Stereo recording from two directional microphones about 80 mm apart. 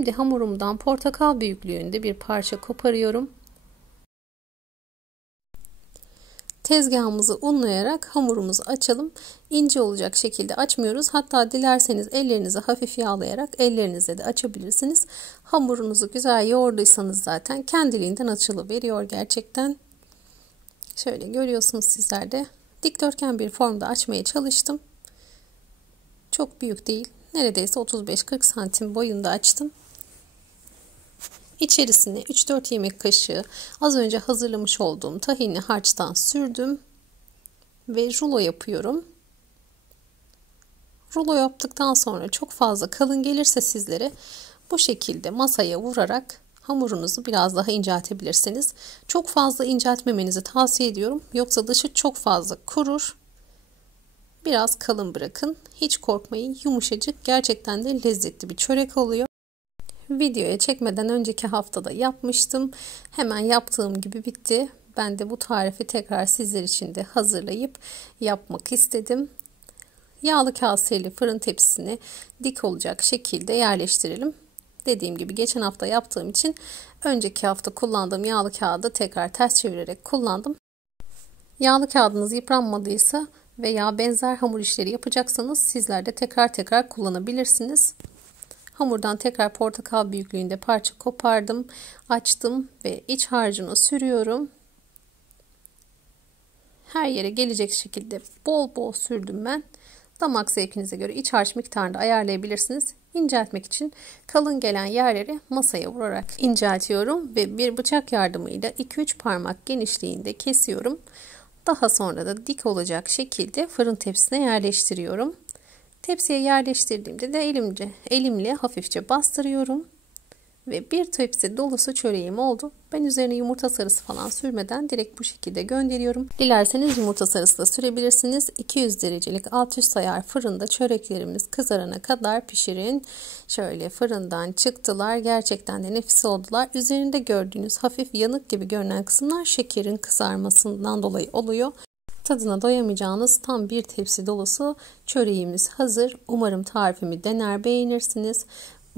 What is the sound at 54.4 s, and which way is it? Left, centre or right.
A woman's voice, right.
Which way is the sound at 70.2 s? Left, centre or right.
Right.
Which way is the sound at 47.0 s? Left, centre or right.
Right.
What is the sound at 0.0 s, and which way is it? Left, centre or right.
A woman's voice, right.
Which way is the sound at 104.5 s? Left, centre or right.
Right.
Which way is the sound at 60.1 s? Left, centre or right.
Right.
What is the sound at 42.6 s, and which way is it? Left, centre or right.
A woman's voice, right.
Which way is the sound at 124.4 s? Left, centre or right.
Centre.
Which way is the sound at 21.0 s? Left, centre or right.
Right.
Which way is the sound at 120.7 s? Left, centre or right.
Left.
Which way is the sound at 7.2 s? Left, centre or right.
Right.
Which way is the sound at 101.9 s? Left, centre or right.
Right.